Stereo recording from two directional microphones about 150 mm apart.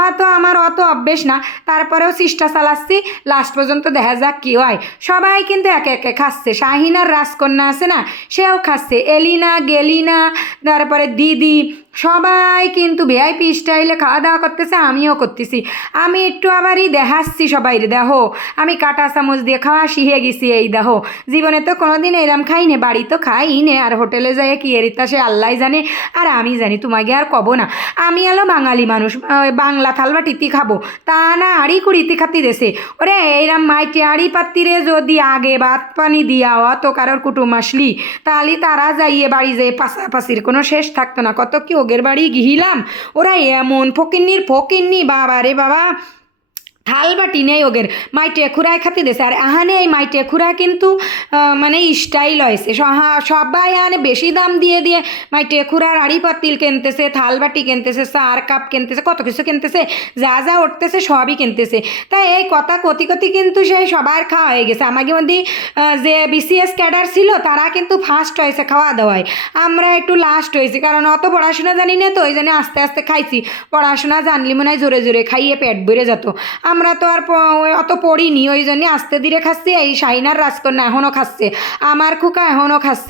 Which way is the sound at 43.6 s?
10° right (ahead or behind).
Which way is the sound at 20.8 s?
15° right (ahead or behind).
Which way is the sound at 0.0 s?
20° right (ahead or behind).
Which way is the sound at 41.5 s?
25° right (ahead or behind).